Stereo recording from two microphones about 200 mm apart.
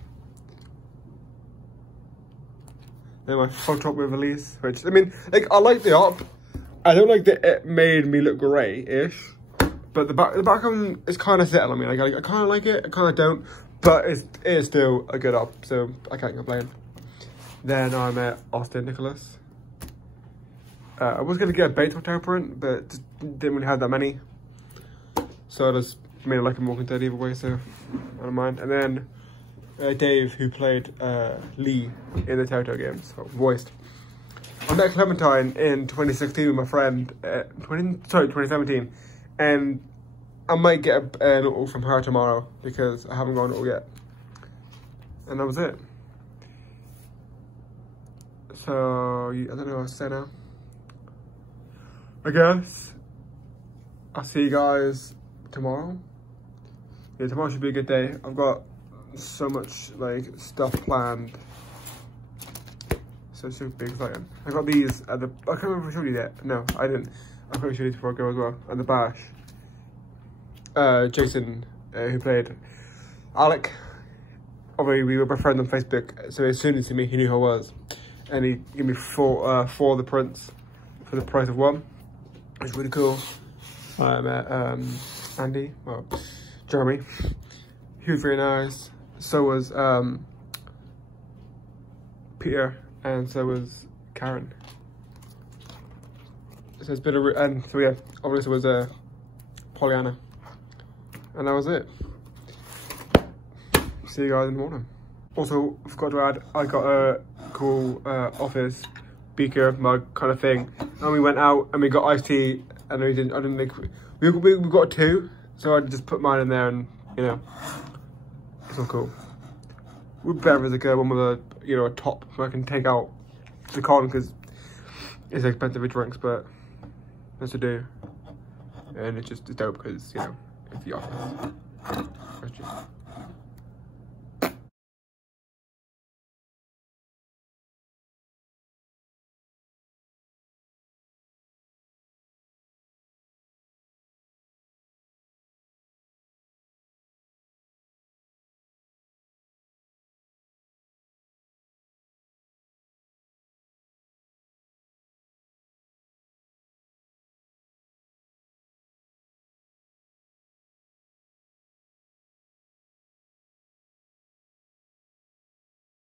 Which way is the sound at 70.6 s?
20° left (ahead or behind).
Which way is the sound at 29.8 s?
30° left (ahead or behind).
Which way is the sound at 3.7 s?
10° left (ahead or behind).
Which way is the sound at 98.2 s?
25° left (ahead or behind).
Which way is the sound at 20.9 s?
10° left (ahead or behind).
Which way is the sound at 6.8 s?
5° left (ahead or behind).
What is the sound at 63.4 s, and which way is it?
Speech, 15° left (ahead or behind).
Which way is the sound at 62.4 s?
20° left (ahead or behind).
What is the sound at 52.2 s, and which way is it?
Speech, 10° left (ahead or behind).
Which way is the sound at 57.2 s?
15° left (ahead or behind).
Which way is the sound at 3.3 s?
30° left (ahead or behind).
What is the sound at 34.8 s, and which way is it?
Speech, 25° left (ahead or behind).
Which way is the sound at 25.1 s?
25° left (ahead or behind).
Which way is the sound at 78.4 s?
15° left (ahead or behind).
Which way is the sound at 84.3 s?
20° left (ahead or behind).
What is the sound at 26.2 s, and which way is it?
Speech, 10° left (ahead or behind).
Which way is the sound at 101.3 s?
20° left (ahead or behind).